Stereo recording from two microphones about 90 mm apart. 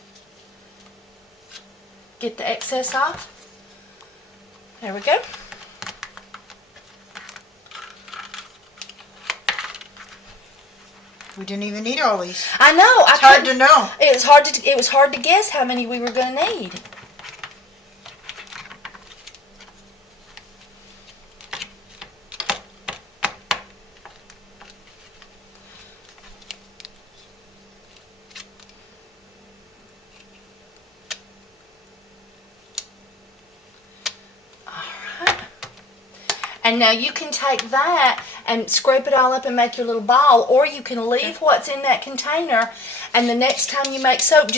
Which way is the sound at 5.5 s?
5° right (ahead or behind).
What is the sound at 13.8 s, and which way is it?
A woman's voice, 25° left (ahead or behind).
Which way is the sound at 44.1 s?
25° left (ahead or behind).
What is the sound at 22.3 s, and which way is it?
Typing, 10° right (ahead or behind).